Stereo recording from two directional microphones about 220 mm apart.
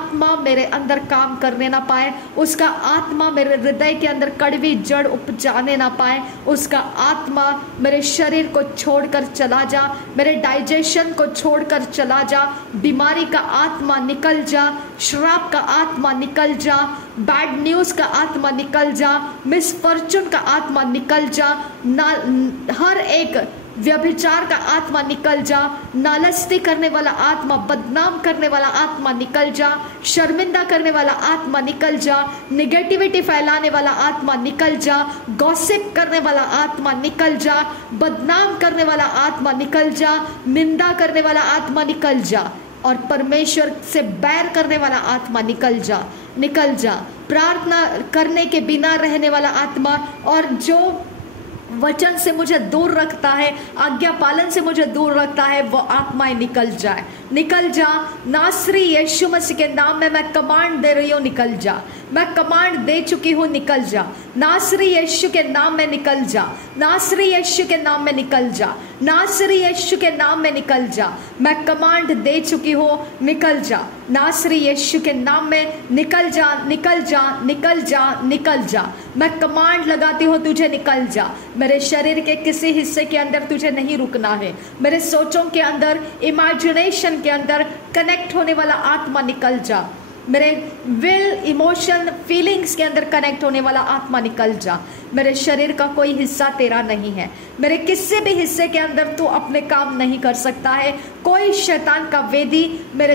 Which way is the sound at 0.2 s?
50° left (ahead or behind).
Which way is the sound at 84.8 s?
45° left (ahead or behind).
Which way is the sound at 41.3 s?
45° left (ahead or behind).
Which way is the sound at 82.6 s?
50° left (ahead or behind).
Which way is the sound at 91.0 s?
50° left (ahead or behind).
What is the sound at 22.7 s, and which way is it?
A woman's voice, 50° left (ahead or behind).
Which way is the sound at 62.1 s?
45° left (ahead or behind).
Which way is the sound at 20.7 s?
50° left (ahead or behind).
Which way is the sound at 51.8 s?
50° left (ahead or behind).